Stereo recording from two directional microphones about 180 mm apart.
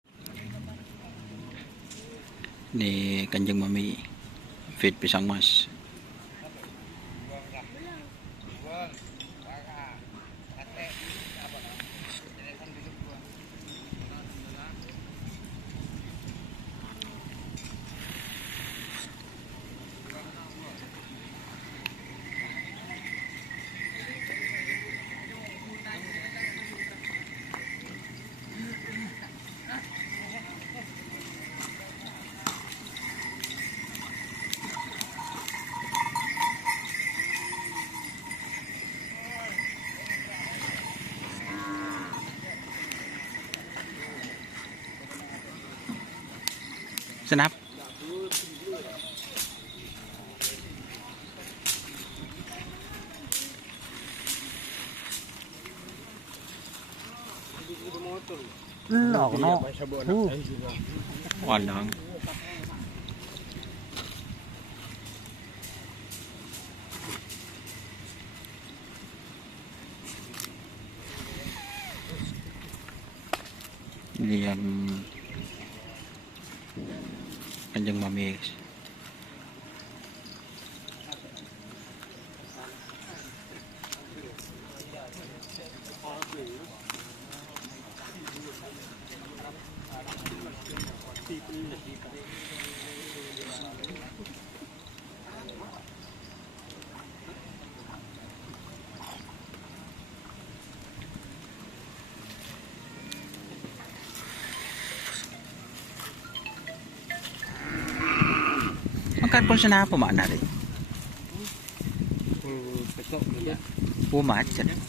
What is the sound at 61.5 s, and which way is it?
Speech, 5° right (ahead or behind).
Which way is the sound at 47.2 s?
10° right (ahead or behind).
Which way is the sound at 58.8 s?
30° right (ahead or behind).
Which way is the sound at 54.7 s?
10° left (ahead or behind).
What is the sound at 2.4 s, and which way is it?
Speech, centre (ahead or behind).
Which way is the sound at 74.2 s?
Centre (ahead or behind).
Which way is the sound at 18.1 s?
10° left (ahead or behind).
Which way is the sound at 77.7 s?
Centre (ahead or behind).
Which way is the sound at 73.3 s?
Centre (ahead or behind).